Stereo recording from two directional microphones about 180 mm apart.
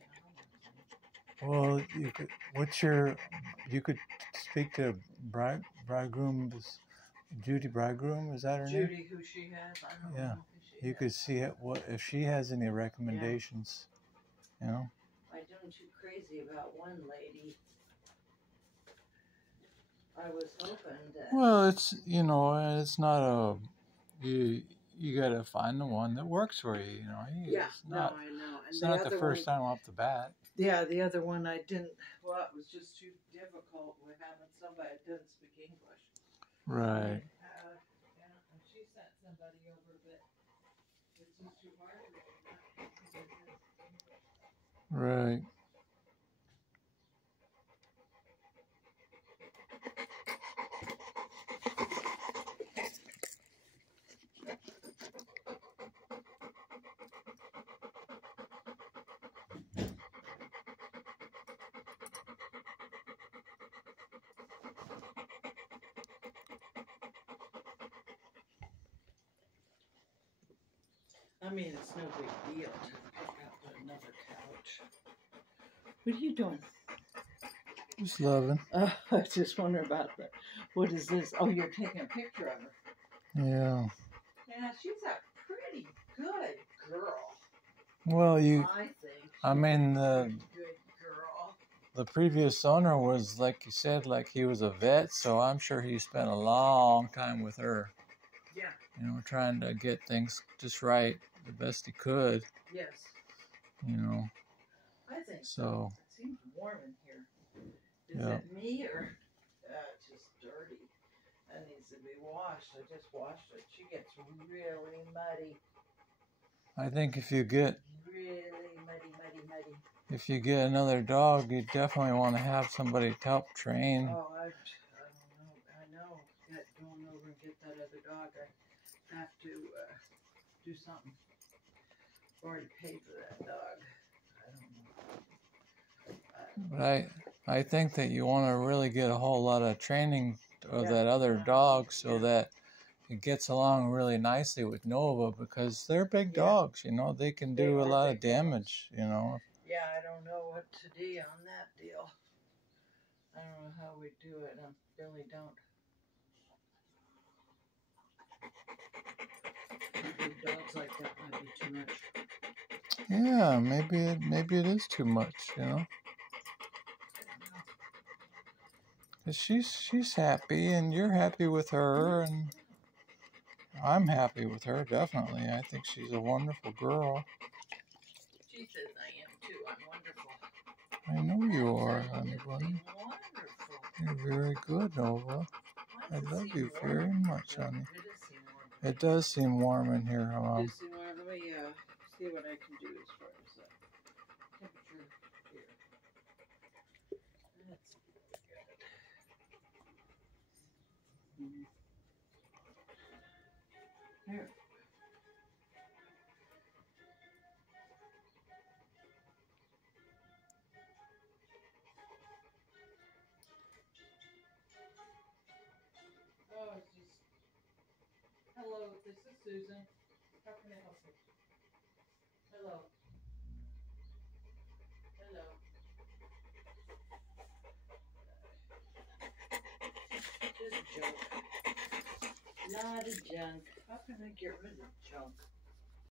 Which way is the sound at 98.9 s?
10° right (ahead or behind).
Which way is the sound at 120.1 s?
15° right (ahead or behind).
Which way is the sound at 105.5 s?
15° right (ahead or behind).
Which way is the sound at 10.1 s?
15° right (ahead or behind).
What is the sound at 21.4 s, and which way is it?
Speech, 15° right (ahead or behind).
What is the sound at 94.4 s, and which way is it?
Speech, 20° right (ahead or behind).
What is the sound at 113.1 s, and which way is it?
Speech, 10° right (ahead or behind).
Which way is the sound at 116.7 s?
5° right (ahead or behind).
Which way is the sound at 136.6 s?
15° right (ahead or behind).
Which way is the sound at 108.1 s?
20° right (ahead or behind).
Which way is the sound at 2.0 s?
25° right (ahead or behind).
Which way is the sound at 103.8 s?
15° right (ahead or behind).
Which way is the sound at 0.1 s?
35° right (ahead or behind).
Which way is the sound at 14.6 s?
15° right (ahead or behind).